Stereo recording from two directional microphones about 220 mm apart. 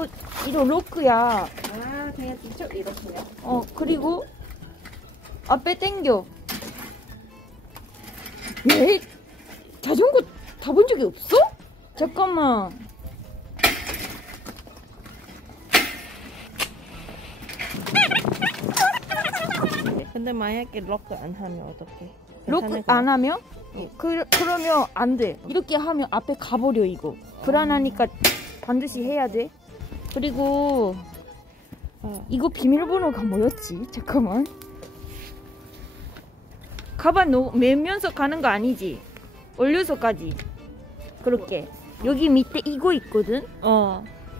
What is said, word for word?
이거 로크야. 아, 그냥 뒤쪽 이렇게요? 어, 그리고 앞에 당겨. 왜? 자전거 타본 적이 없어? 잠깐만. 근데 만약에 럭크 안 하면 어떡해? 럭크 안 하면? 응. 그, 그러면 안 돼. 이렇게 하면 앞에 가버려 이거. 불안하니까 반드시 해야 돼. 그리고 어. 이거 비밀번호가 뭐였지? 잠깐만. 가방 놓, 매면서 가는 거 아니지? 올려서까지. 그렇게. 여기 밑에 이거 있거든? 어.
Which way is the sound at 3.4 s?
15° left (ahead or behind).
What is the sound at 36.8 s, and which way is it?
Speech, 5° right (ahead or behind).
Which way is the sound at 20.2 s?
40° right (ahead or behind).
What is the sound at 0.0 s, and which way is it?
Speech, 20° left (ahead or behind).